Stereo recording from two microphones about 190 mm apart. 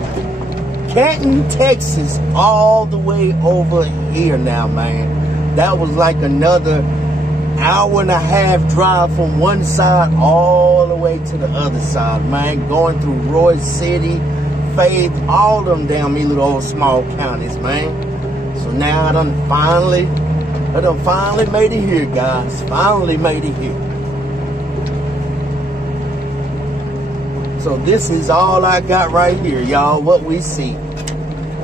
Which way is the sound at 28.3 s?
15° right (ahead or behind).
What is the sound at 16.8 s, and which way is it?
Speech, 15° right (ahead or behind).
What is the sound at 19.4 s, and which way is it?
Speech, 15° right (ahead or behind).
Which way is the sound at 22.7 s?
10° right (ahead or behind).